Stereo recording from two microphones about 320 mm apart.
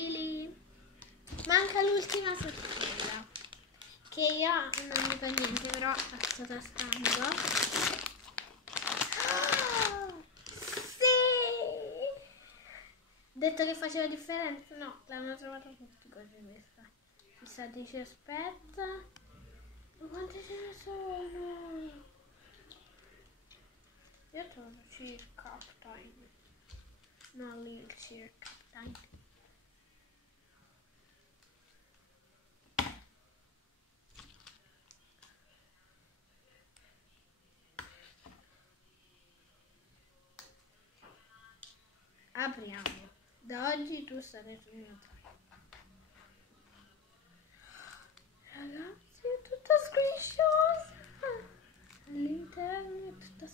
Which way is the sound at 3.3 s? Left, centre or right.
Centre.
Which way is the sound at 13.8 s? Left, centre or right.
Centre.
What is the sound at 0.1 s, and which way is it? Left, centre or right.
Music, centre.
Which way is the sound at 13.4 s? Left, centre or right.
Centre.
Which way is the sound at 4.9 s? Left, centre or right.
Centre.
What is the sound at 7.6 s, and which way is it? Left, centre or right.
Crumpling, centre.